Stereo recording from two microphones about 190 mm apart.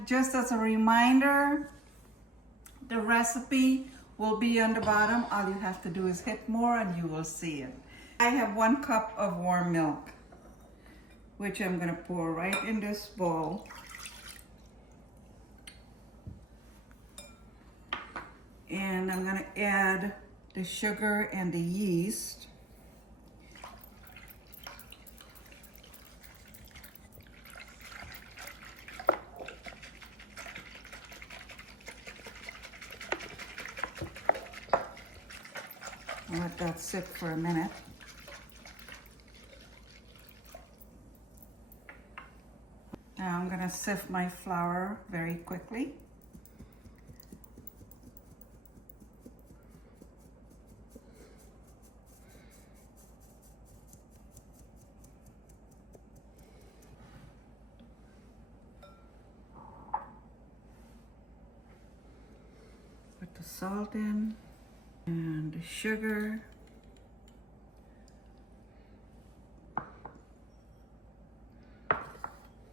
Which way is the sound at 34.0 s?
55° left (ahead or behind).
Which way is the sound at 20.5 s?
20° right (ahead or behind).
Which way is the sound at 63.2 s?
5° right (ahead or behind).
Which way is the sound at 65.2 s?
Centre (ahead or behind).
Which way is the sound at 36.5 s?
20° right (ahead or behind).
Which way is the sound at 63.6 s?
Centre (ahead or behind).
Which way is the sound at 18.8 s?
15° right (ahead or behind).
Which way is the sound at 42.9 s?
10° right (ahead or behind).